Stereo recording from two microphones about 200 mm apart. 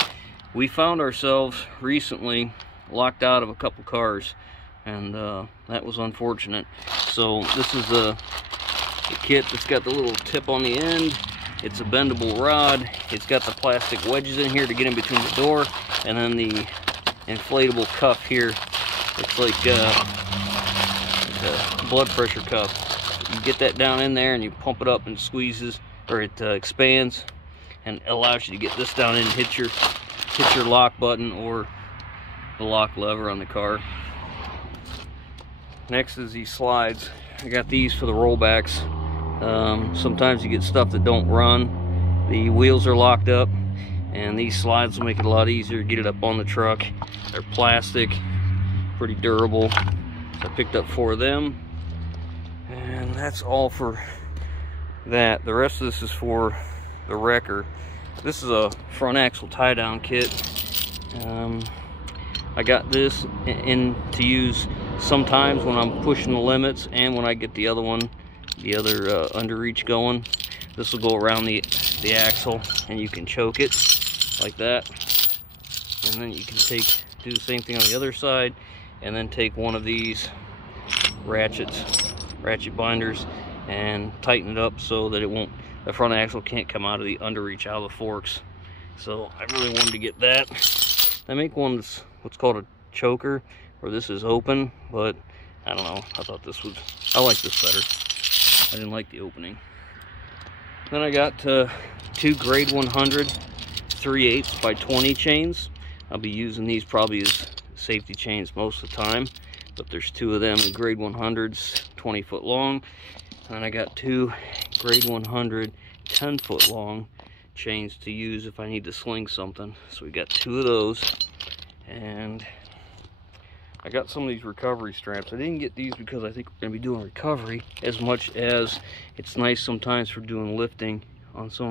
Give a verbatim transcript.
we found ourselves recently locked out of a couple cars, and uh, that was unfortunate. So this is the, the kit that's got the little tip on the end. It's a bendable rod. It's got the plastic wedges in here to get in between the door, and then the inflatable cuff here. It's like, uh, like a blood pressure cuff. You get that down in there and you pump it up and it squeezes, or it uh, expands, and allows you to get this down in and hit your hit your lock button or the lock lever on the car. Next is these slides. I got these for the rollbacks. Um, sometimes you get stuff that don't run. The wheels are locked up, and these slides will make it a lot easier to get it up on the truck. They're plastic, pretty durable. So I picked up four of them, and that's all for that. The rest of this is for the wrecker. This is a front axle tie down kit. Um, I got this in, in to use sometimes when I'm pushing the limits, and when I get the other one, the other uh, underreach going. This will go around the the axle, and you can choke it like that, and then you can take do the same thing on the other side, and then take one of these ratchets ratchet binders and tighten it up so that it won't the front axle can't come out of the underreach out of the forks. So I really wanted to get that. I make one that's what's called a choker, where this is open, but I don't know, I thought this was I like this better. I didn't like the opening. Then I got uh, two grade one hundred three eighths by twenty chains. I'll be using these probably as safety chains most of the time, but there's two of them in grade one hundreds, twenty foot long. And I got two grade one hundred ten foot long chains to use if I need to sling something. So we got two of those, and I got some of these recovery straps. I didn't get these because I think we're going to be doing recovery as much as it's nice sometimes for doing lifting on some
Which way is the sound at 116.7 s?
10° left (ahead or behind).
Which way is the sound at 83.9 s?
15° left (ahead or behind).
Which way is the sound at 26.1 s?
10° left (ahead or behind).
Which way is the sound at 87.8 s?
15° left (ahead or behind).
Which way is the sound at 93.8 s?
15° left (ahead or behind).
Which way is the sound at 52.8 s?
5° left (ahead or behind).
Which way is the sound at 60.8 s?
10° left (ahead or behind).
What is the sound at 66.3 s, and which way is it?
Speech, 15° left (ahead or behind).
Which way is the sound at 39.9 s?
20° left (ahead or behind).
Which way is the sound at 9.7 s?
10° left (ahead or behind).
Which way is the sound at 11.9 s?
10° left (ahead or behind).